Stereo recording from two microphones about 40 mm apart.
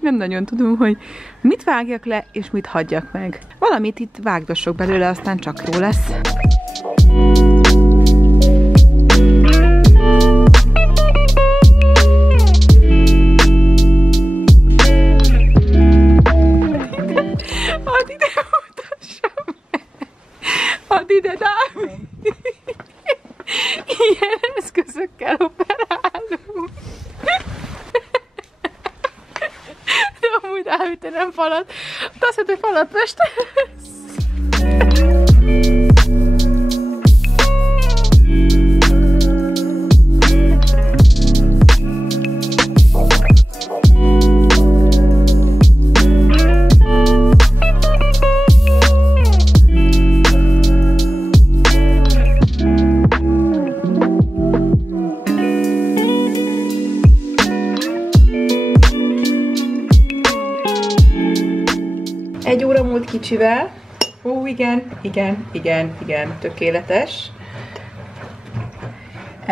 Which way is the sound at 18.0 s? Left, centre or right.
Centre.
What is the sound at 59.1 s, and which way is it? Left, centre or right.
Music, left.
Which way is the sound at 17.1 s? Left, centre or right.
Centre.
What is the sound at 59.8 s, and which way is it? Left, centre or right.
Music, centre.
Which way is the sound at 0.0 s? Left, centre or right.
Right.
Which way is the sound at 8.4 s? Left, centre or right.
Centre.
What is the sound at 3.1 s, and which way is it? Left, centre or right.
Speech, centre.